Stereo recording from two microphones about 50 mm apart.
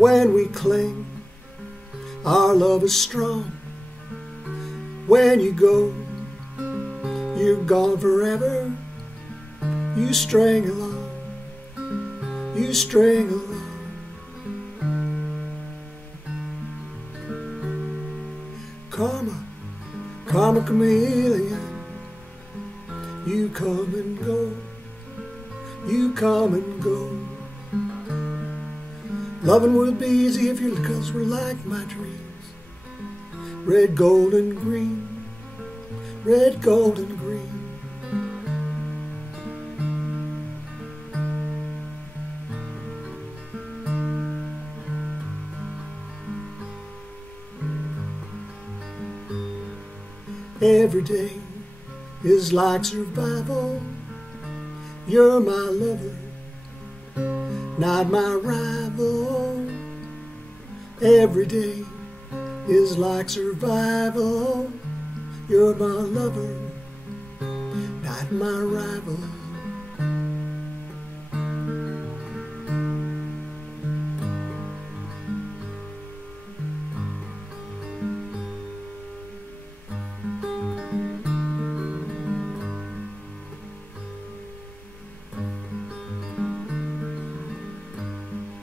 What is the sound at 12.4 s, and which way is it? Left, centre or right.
Music, centre.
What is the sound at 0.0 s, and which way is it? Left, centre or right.
Music, centre.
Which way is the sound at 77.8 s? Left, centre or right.
Centre.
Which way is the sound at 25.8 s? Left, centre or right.
Centre.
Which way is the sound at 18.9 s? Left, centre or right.
Centre.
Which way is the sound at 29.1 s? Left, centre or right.
Centre.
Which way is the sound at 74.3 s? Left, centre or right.
Centre.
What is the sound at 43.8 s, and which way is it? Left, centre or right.
Music, right.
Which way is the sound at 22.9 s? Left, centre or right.
Centre.